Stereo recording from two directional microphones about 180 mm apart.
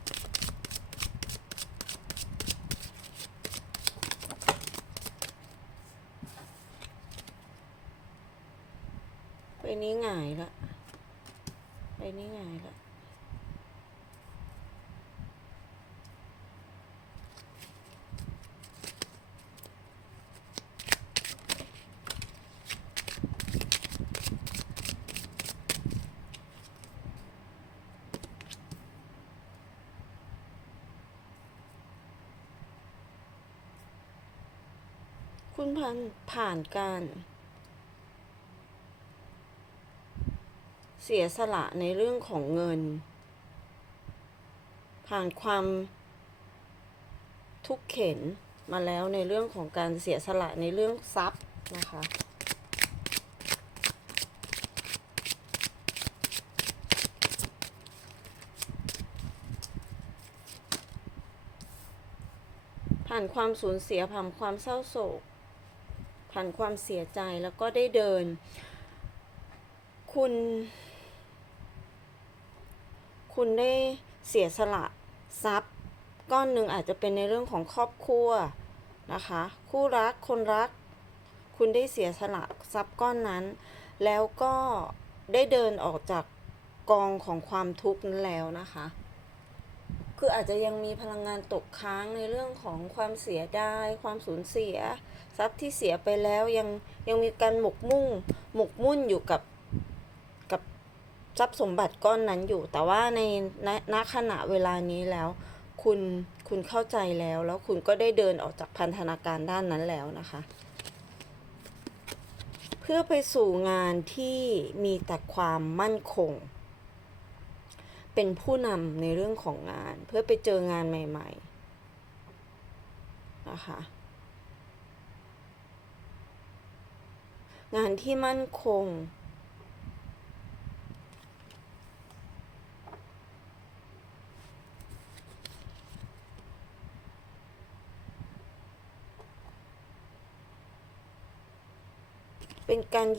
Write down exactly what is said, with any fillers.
ไปนี้หงายละไปนี้หงายละคุณผ่านผ่านการเสียสละในเรื่องของเงินผ่านความทุกข์เข็ญมาแล้วในเรื่องของการเสียสละในเรื่องทรัพย์นะคะผ่านความสูญเสียผ่านความเศร้าโศกผ่านความเสียใจแล้วก็ได้เดินคุณคุณได้เสียสละทรัพย์ก้อนหนึ่งอาจจะเป็นในเรื่องของครอบครัวนะคะคู่รักคนรักคุณได้เสียสละทรัพย์ก้อนนั้นแล้วก็ได้เดินออกจากกองของความทุกข์นั้นแล้วนะคะคืออาจจะยังมีพลังงานตกค้างในเรื่องของความเสียดายความสูญเสียทรัพย์ที่เสียไปแล้วยังยังมีการหมกมุ่งหมกมุ่นอยู่กับกับทรัพย์สมบัติก้อนนั้นอยู่แต่ว่าในณขณะเวลานี้แล้วคุณคุณเข้าใจแล้วแล้วคุณก็ได้เดินออกจากพันธนาการด้านนั้นแล้วนะคะเพื่อไปสู่งานที่มีแต่ความมั่นคงเป็นผู้นำในเรื่องของงานเพื่อไปเจองานใหม่ๆนะคะงานที่มั่นคงเป็นการ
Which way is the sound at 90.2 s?
15° right (ahead or behind).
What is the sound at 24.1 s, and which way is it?
Shuffling cards, 55° right (ahead or behind).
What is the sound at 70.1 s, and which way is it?
Speech, 5° left (ahead or behind).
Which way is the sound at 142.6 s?
10° right (ahead or behind).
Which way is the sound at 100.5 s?
Centre (ahead or behind).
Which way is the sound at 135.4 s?
65° right (ahead or behind).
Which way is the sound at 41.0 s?
Centre (ahead or behind).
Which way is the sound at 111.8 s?
65° right (ahead or behind).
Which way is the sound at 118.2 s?
5° right (ahead or behind).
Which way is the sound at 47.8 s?
5° right (ahead or behind).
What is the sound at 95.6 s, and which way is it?
A woman's voice, centre (ahead or behind).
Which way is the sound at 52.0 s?
55° right (ahead or behind).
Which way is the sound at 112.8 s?
5° right (ahead or behind).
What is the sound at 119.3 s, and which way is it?
A woman's voice, 5° right (ahead or behind).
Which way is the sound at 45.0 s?
Centre (ahead or behind).